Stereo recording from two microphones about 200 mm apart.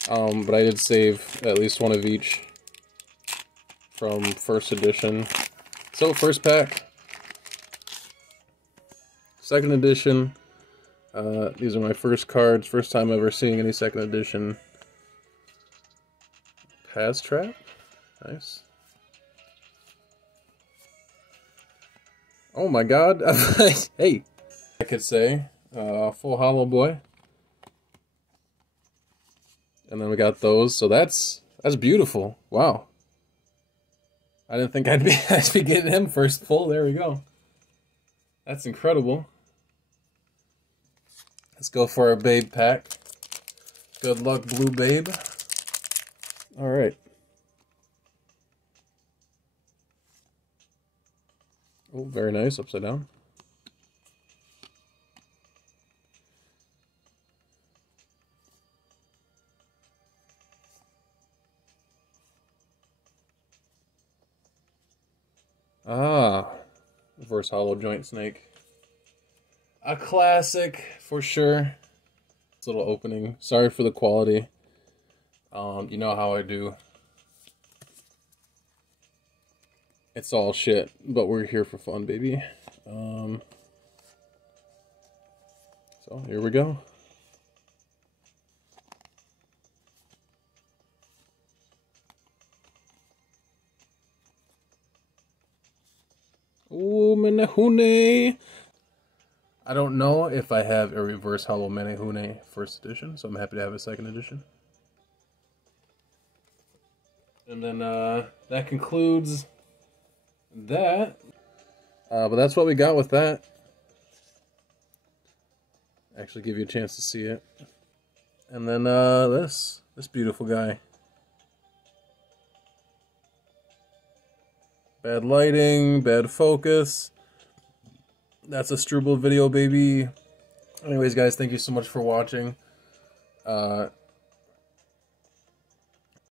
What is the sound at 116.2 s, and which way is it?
Speech, 20° left (ahead or behind).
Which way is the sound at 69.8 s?
40° left (ahead or behind).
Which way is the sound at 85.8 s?
30° left (ahead or behind).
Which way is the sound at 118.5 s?
15° left (ahead or behind).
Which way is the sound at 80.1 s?
25° left (ahead or behind).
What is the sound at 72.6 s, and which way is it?
Speech, 30° left (ahead or behind).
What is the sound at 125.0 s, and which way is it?
Speech, 15° left (ahead or behind).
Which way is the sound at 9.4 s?
20° left (ahead or behind).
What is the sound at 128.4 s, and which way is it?
Speech, 15° left (ahead or behind).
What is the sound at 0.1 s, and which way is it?
Speech, 20° left (ahead or behind).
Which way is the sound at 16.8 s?
20° left (ahead or behind).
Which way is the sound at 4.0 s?
25° left (ahead or behind).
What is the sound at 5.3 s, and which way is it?
Crumpling, 10° right (ahead or behind).